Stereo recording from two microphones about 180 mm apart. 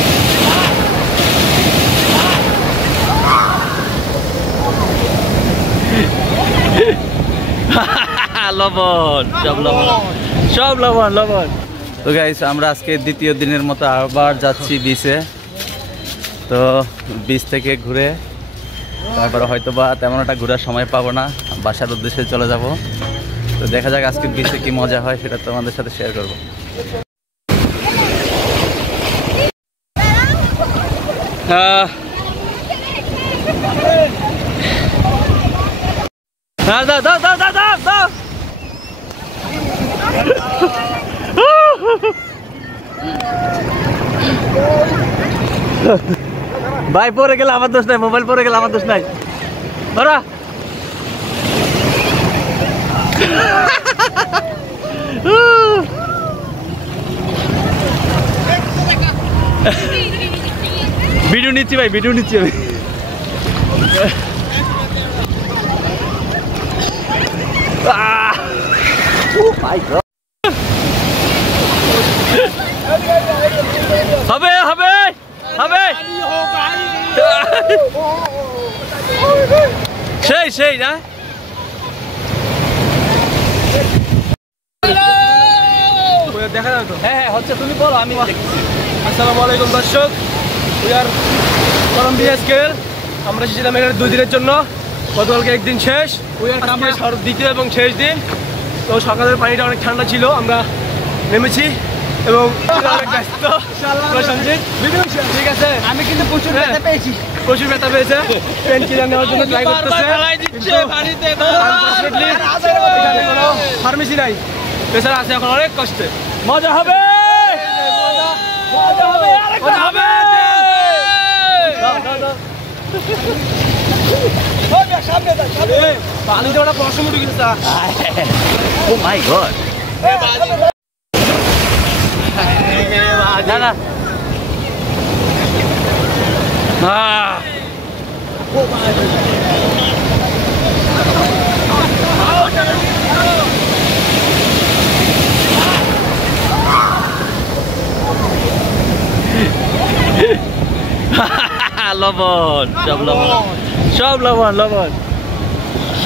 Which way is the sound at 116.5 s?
15° left (ahead or behind).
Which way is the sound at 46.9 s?
10° right (ahead or behind).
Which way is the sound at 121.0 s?
5° right (ahead or behind).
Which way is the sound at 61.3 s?
5° right (ahead or behind).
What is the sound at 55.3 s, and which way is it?
Speech, 5° right (ahead or behind).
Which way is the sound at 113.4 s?
25° right (ahead or behind).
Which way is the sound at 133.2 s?
10° right (ahead or behind).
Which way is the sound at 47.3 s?
20° right (ahead or behind).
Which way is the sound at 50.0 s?
5° right (ahead or behind).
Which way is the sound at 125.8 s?
20° left (ahead or behind).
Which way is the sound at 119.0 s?
20° left (ahead or behind).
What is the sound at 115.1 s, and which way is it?
Speech, centre (ahead or behind).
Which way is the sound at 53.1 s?
5° left (ahead or behind).